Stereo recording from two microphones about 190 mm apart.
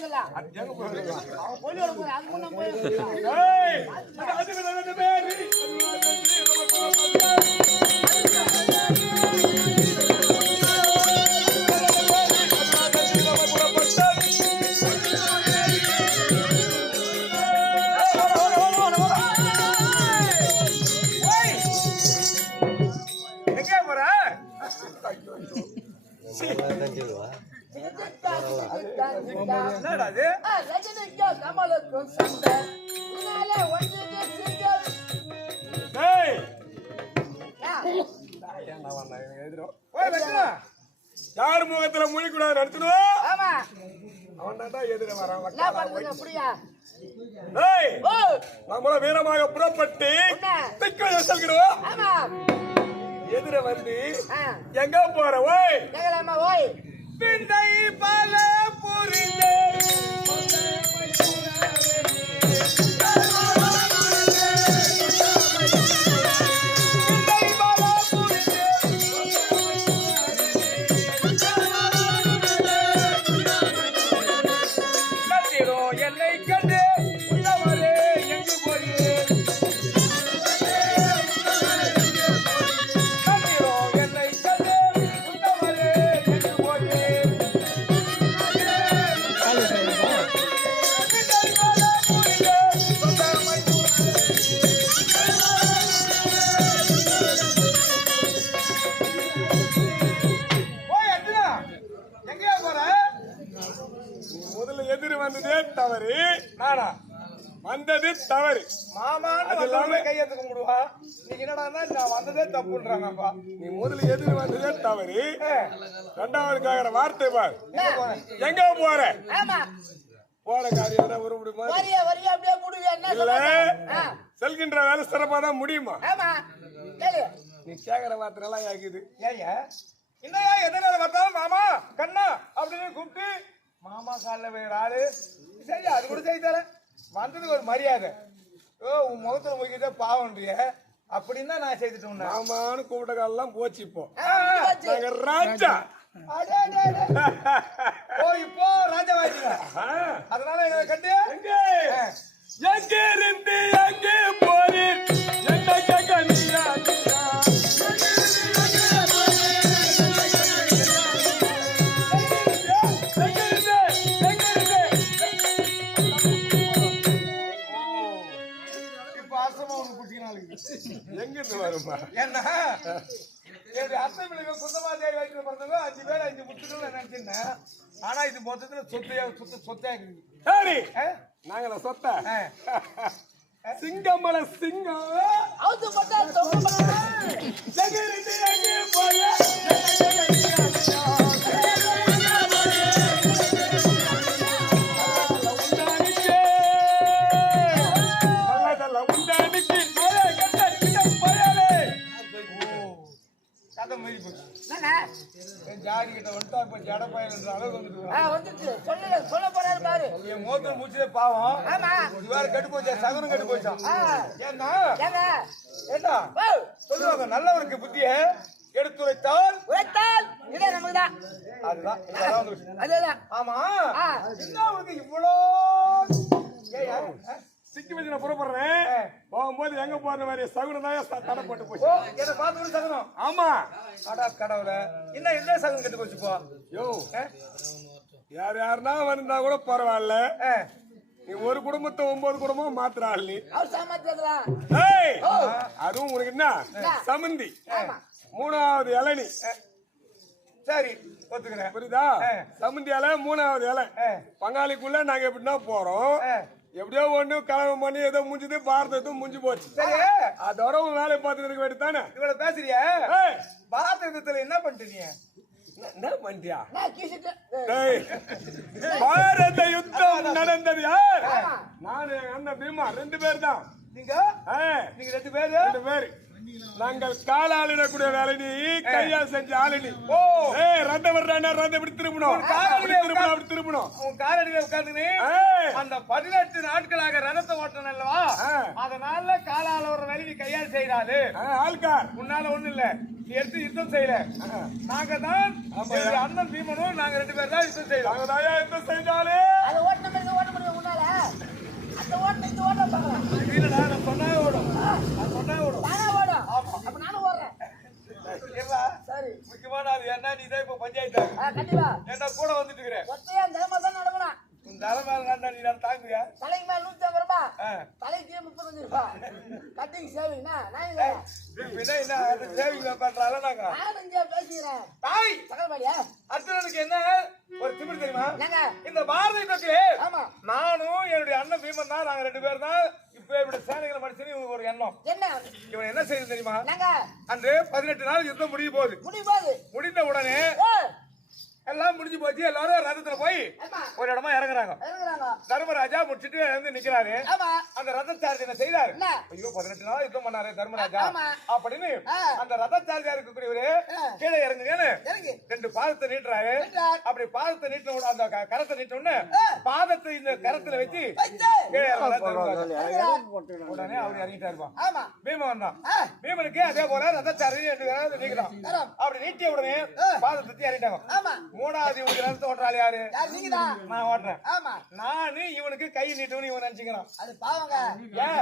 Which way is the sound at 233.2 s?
10° right (ahead or behind).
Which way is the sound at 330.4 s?
10° left (ahead or behind).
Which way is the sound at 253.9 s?
15° left (ahead or behind).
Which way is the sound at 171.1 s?
5° right (ahead or behind).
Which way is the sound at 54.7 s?
10° left (ahead or behind).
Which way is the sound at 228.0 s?
5° right (ahead or behind).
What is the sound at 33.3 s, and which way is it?
Jingle bell, 20° right (ahead or behind).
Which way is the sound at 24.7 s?
10° left (ahead or behind).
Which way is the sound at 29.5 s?
15° right (ahead or behind).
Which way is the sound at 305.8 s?
15° right (ahead or behind).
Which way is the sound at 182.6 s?
10° right (ahead or behind).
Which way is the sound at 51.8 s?
15° right (ahead or behind).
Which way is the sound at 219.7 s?
10° right (ahead or behind).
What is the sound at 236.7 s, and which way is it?
Speech, 10° right (ahead or behind).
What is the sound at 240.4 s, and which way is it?
A man's voice, 10° left (ahead or behind).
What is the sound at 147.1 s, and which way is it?
Speech, 5° right (ahead or behind).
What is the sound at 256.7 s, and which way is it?
Speech, 5° right (ahead or behind).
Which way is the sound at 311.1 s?
10° right (ahead or behind).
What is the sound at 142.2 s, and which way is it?
Speech, 5° right (ahead or behind).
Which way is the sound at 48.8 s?
10° left (ahead or behind).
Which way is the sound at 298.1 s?
10° right (ahead or behind).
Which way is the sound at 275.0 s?
10° left (ahead or behind).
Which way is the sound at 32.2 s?
5° right (ahead or behind).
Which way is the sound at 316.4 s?
15° right (ahead or behind).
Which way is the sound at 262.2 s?
15° left (ahead or behind).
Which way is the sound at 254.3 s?
5° right (ahead or behind).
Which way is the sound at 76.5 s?
5° right (ahead or behind).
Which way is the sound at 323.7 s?
20° right (ahead or behind).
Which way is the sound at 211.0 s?
20° left (ahead or behind).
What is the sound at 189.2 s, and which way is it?
Music, centre (ahead or behind).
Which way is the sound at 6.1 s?
Centre (ahead or behind).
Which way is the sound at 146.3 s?
20° left (ahead or behind).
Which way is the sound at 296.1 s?
10° left (ahead or behind).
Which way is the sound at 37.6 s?
20° right (ahead or behind).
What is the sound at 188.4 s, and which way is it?
Music, centre (ahead or behind).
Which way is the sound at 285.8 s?
5° left (ahead or behind).